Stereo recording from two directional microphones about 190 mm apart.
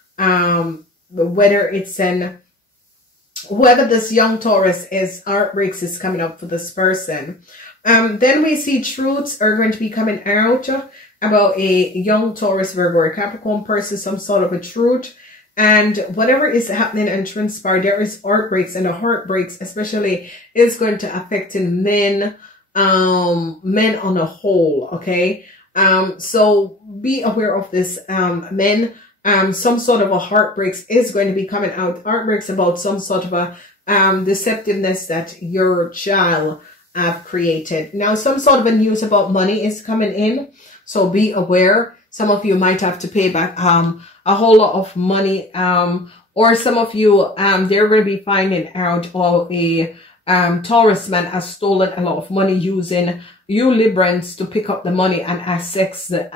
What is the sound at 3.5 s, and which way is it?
Speech, 45° left (ahead or behind).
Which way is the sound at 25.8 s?
45° left (ahead or behind).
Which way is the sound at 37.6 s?
45° left (ahead or behind).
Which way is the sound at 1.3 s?
45° left (ahead or behind).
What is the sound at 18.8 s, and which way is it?
Speech, 45° left (ahead or behind).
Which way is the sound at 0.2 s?
50° left (ahead or behind).